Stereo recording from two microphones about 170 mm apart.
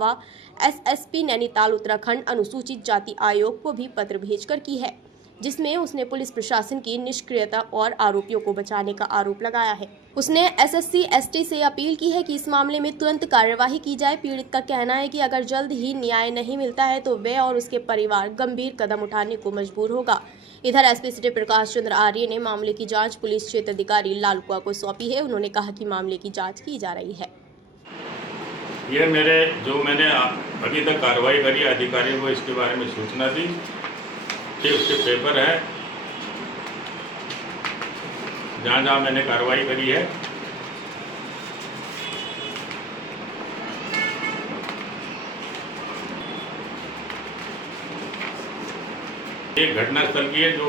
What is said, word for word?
SSP Nainital Uttarakhand अनुसूचित जाति आयोग को भी पत्र भेजकर की है, जिसमें उसने पुलिस प्रशासन की निष्क्रियता और आरोपियों को बचाने का आरोप लगाया है। उसने एसएससी एसटी से अपील की है कि इस मामले में तुरंत कार्यवाही की जाए। पीड़ित का कहना है कि अगर जल्द ही न्याय नहीं मिलता है तो वे और उसके परिवार गंभीर कदम उठाने को मजबूर होगा। इधर एसपी सिटी प्रकाश चंद्र आर्य ने मामले की जांच पुलिस क्षेत्र अधिकारी लालकुआ को सौंपी है। उन्होंने कहा कि मामले की जाँच की जा रही है। ये मेरे जो मैंने अभी तक कार्रवाई करी अधिकारी को इसके बारे में सूचना दी कि उसके पेपर है, जहाँ जहाँ मैंने कार्रवाई करी है ये घटनास्थल की है जो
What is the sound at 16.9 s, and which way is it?
A woman's voice, 30° right (ahead or behind).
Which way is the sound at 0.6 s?
35° right (ahead or behind).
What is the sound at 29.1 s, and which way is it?
Speech, 10° left (ahead or behind).